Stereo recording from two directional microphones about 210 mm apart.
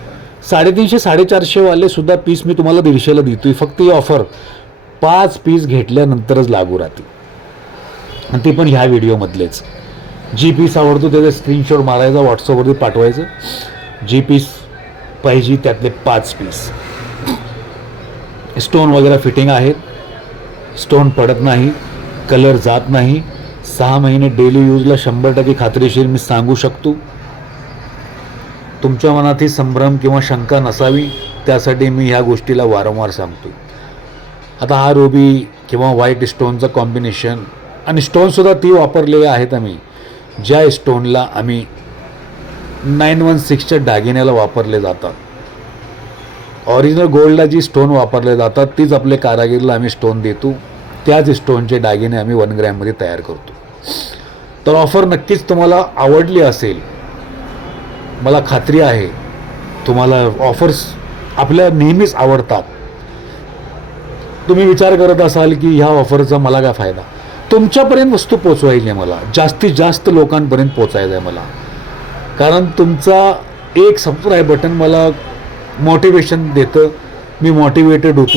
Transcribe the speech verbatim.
साडेतीनशे साडेचारशेवाले सुद्धा पीस मी तुम्हाला दीडशेला देतोय. फक्त ही ऑफर पाच पीस घेतल्यानंतरच लागू राहते आणि ते पण ह्या व्हिडिओमधलेच. जी पीस आवडतो त्याचा स्क्रीनशॉट मारायचा, व्हॉट्सअपवरती पाठवायचं. जी पीस पाहिजे त्यातले पाच पीस. स्टोन वगैरे फिटिंग आहेत, स्टोन पडत नाही, कलर जात नाही. सहा महिने डेली यूजला शंभर टक्के खात्रीशीर मी सांगू शकतो. तुमच्या मनात ही संभ्रम किंवा शंका नसावी त्यासाठी मी ह्या गोष्टीला वारंवार सांगतो. आता हा रुबी किंवा व्हाईट स्टोनचं कॉम्बिनेशन आणि स्टोनसुद्धा ती वापरलेले आहेत आम्ही ज्या स्टोनला आम्ही नाईन वन सिक्सच्या दागिन्याला वापरले जातात. ऑरिजिनल गोल्डला जी स्टोन वापरले जातात तीच आपले कारागिरला आम्ही स्टोन देतो. त्याच स्टोनचे दागिने आम्ही वन ग्रॅममध्ये तयार करतो. तर ऑफर नक्कीच तुम्हाला आवडली असेल, मला खात्री आहे. तुम्हाला ऑफर्स आपल्या नेहमीच आवडतात. तुम्ही विचार करत असाल की ह्या ऑफरचा मला काय फायदा. तुमच्यापर्यंत वस्तू पोचवायची आहे मला, जास्तीत जास्त लोकांपर्यंत पोचायचं आहे मला. कारण तुमचा एक सबस्क्राईब बटन मला मोटिवेशन देतं. मी मोटिवेटेड होतो.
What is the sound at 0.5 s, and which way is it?
Speech, 30° right (ahead or behind).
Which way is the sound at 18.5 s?
30° right (ahead or behind).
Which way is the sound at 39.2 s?
25° right (ahead or behind).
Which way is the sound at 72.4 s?
25° right (ahead or behind).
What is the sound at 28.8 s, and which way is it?
A man's voice, 25° right (ahead or behind).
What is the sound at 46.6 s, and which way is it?
A man's voice, 20° right (ahead or behind).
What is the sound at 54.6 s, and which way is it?
A man's voice, 25° right (ahead or behind).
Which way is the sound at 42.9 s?
25° right (ahead or behind).